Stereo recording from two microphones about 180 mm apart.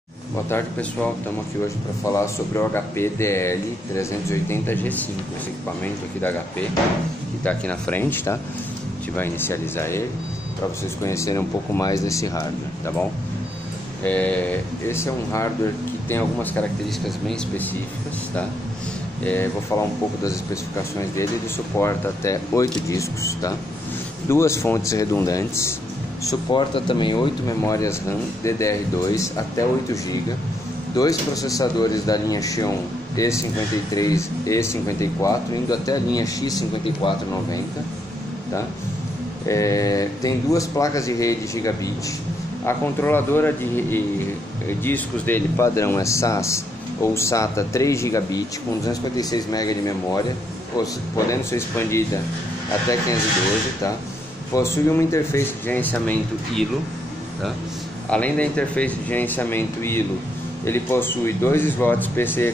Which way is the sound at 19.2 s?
10° left (ahead or behind).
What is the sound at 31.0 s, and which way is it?
Speech, 20° left (ahead or behind).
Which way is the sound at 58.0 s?
5° left (ahead or behind).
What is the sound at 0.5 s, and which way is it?
Speech, 10° left (ahead or behind).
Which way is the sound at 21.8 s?
15° left (ahead or behind).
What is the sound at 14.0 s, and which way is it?
Speech, 10° left (ahead or behind).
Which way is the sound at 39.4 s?
15° left (ahead or behind).